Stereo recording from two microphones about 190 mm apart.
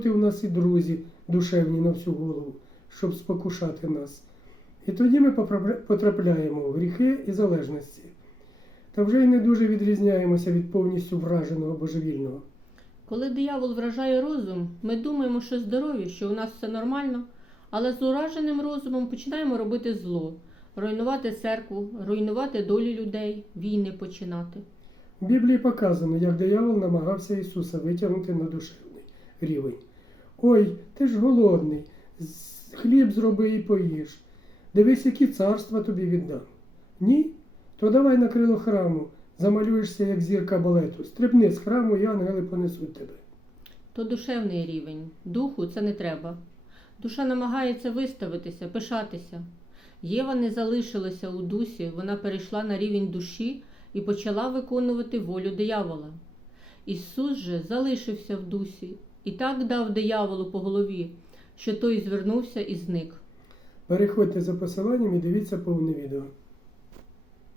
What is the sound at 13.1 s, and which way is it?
Speech, 5° right (ahead or behind).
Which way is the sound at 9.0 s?
20° left (ahead or behind).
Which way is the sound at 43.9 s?
5° right (ahead or behind).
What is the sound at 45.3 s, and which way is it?
Speech, 5° right (ahead or behind).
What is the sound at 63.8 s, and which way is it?
Speech, 20° left (ahead or behind).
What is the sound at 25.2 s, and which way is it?
Speech, 20° left (ahead or behind).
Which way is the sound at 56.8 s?
5° right (ahead or behind).